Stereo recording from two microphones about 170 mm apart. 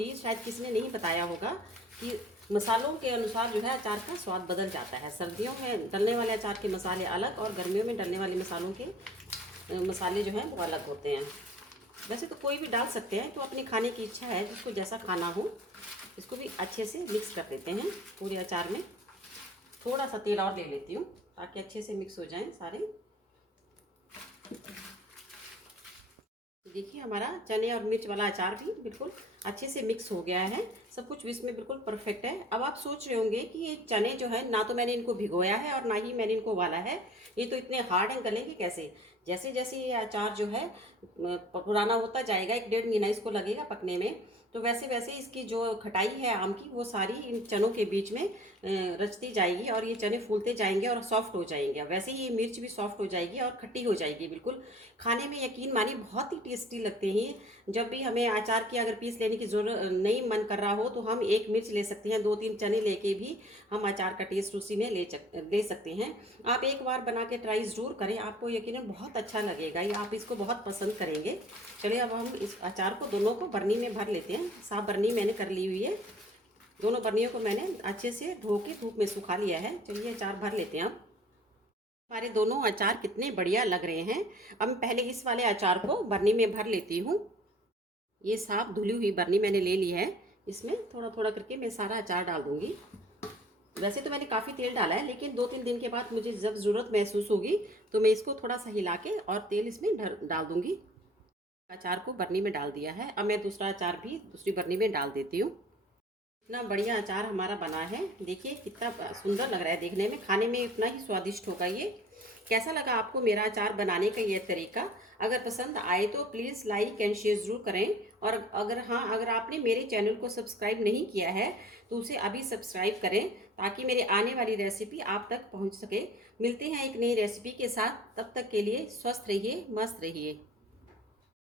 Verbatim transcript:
ये शायद किसी ने नहीं बताया होगा कि मसालों के अनुसार जो है अचार का स्वाद बदल जाता है। सर्दियों में डलने वाले अचार के मसाले अलग और गर्मियों में डलने वाले मसालों के मसाले जो हैं वो अलग होते हैं। वैसे तो कोई भी डाल सकते हैं, तो अपनी खाने की इच्छा है, जिसको जैसा खाना हो। इसको भी अच्छे से मिक्स कर देते हैं पूरे अचार में। थोड़ा सा तेल और ले लेती हूँ ताकि अच्छे से मिक्स हो जाएं सारे। देखिए हमारा चने और मिर्च वाला अचार भी बिल्कुल अच्छे से मिक्स हो गया है। सब कुछ इसमें बिल्कुल परफेक्ट है। अब आप सोच रहे होंगे कि ये चने जो है ना तो मैंने इनको भिगोया है और ना ही मैंने इनको उबाला है, ये तो इतने हार्ड हैं, गलेंगे कैसे? जैसे जैसे ये अचार जो है पुराना होता जाएगा, एक डेढ़ महीना इसको लगेगा पकने में, तो वैसे वैसे इसकी जो खटाई है आम की वो सारी इन चनों के बीच में रचती जाएगी और ये चने फूलते जाएंगे और सॉफ्ट हो जाएंगे। वैसे ही ये मिर्च भी सॉफ्ट हो जाएगी और खट्टी हो जाएगी बिल्कुल। खाने में यकीन मानिए बहुत ही टेस्टी लगते हैं। जब भी हमें अचार की अगर पीस लेने की जरूरत नहीं मन कर रहा हो तो हम एक मिर्च ले सकते हैं, दो तीन चने लेके भी हम अचार का टेस्ट उसी में ले ले सकते हैं। आप एक बार बना के ट्राई ज़रूर करें, आपको यकीनन बहुत अच्छा लगेगा, ये आप इसको बहुत पसंद करेंगे। चलिए अब हम इस अचार को दोनों को बर्नी में भर लेते हैं। साफ बर्नी मैंने कर ली हुई है, दोनों बर्नियों को मैंने अच्छे से धो के धूप में सुखा लिया है। चलिए अचार भर लेते हैं। अब हमारे दोनों अचार कितने बढ़िया लग रहे हैं। अब मैं पहले इस वाले अचार को बर्नी में भर लेती हूँ। ये साफ धुली हुई बर्नी मैंने ले ली है, इसमें थोड़ा थोड़ा करके मैं सारा अचार डाल दूँगी। वैसे तो मैंने काफ़ी तेल डाला है, लेकिन दो तीन दिन के बाद मुझे जब ज़रूरत महसूस होगी तो मैं इसको थोड़ा सा हिला के और तेल इसमें डाल दूँगी। अचार को बर्नी में डाल दिया है। अब मैं दूसरा अचार भी दूसरी बर्नी में डाल देती हूँ। इतना बढ़िया अचार हमारा बना है, देखिए कितना सुंदर लग रहा है देखने में, खाने में इतना ही स्वादिष्ट होगा ये। कैसा लगा आपको मेरा अचार बनाने का ये तरीका? अगर पसंद आए तो प्लीज़ लाइक एंड शेयर ज़रूर करें। और अगर हाँ अगर आपने मेरे चैनल को सब्सक्राइब नहीं किया है तो उसे अभी सब्सक्राइब करें ताकि मेरे आने वाली रेसिपी आप तक पहुँच सके। मिलते हैं एक नई रेसिपी के साथ, तब तक के लिए स्वस्थ रहिए, मस्त रहिए।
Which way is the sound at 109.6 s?
45° right (ahead or behind).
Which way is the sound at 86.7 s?
60° right (ahead or behind).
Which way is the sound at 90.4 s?
35° right (ahead or behind).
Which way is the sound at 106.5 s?
55° right (ahead or behind).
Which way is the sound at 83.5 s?
45° right (ahead or behind).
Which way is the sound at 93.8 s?
30° right (ahead or behind).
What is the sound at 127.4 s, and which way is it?
A woman's voice, 55° right (ahead or behind).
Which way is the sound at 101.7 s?
60° right (ahead or behind).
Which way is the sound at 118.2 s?
60° right (ahead or behind).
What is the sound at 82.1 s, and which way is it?
A woman's voice, 50° right (ahead or behind).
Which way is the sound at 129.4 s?
55° right (ahead or behind).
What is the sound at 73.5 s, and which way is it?
Speech, 40° right (ahead or behind).